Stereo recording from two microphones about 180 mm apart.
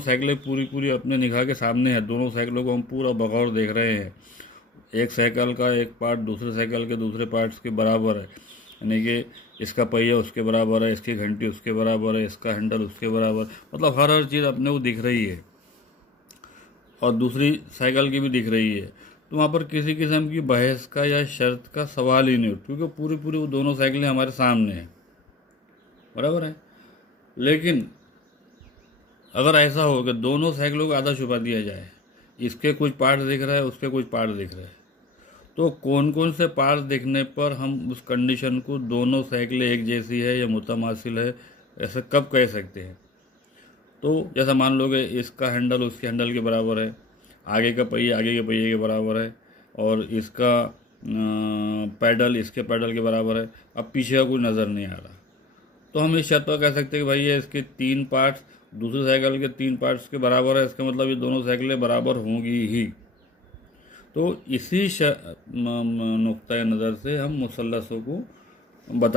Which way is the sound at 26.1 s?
45° left (ahead or behind).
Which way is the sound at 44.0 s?
50° left (ahead or behind).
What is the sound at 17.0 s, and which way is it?
Speech, 40° left (ahead or behind).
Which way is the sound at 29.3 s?
40° left (ahead or behind).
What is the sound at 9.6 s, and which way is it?
Speech, 50° left (ahead or behind).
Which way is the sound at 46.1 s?
45° left (ahead or behind).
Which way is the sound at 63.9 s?
45° left (ahead or behind).